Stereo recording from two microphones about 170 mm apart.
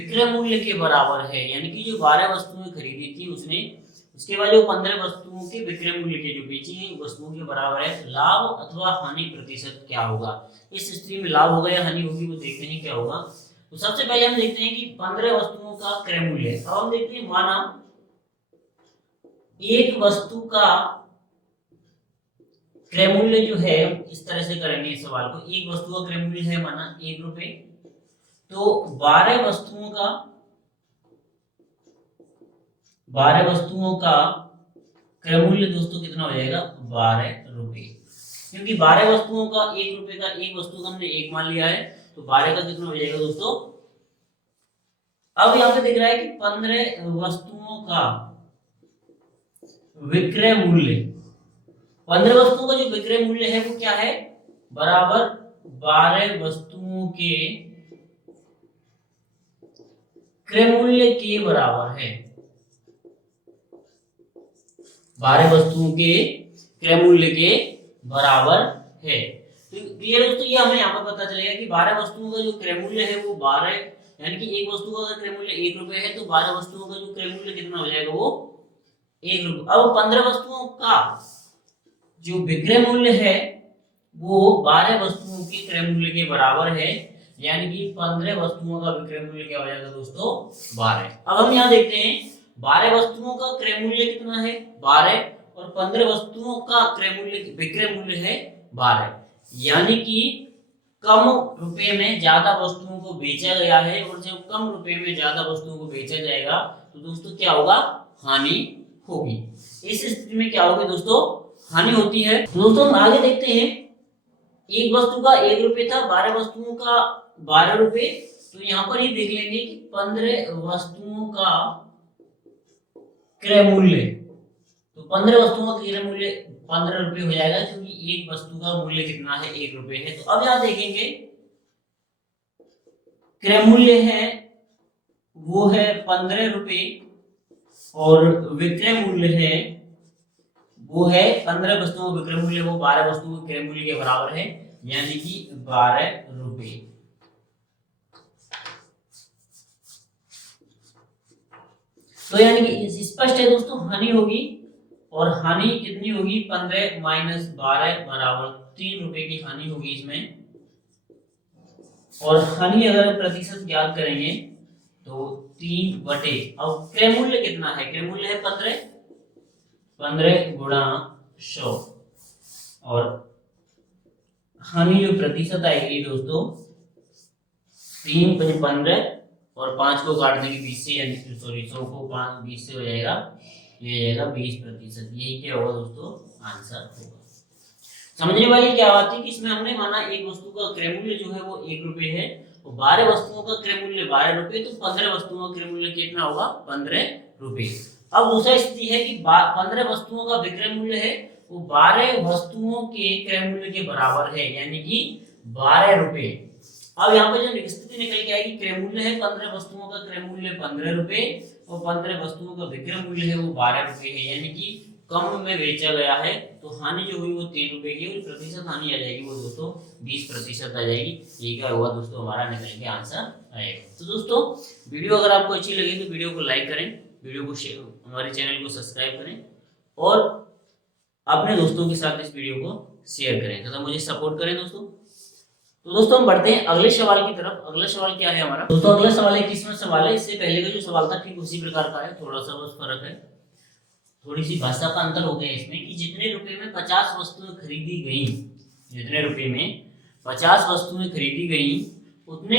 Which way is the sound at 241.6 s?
15° left (ahead or behind).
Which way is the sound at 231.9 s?
15° left (ahead or behind).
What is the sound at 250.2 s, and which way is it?
Speech, 15° left (ahead or behind).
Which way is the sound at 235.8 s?
15° left (ahead or behind).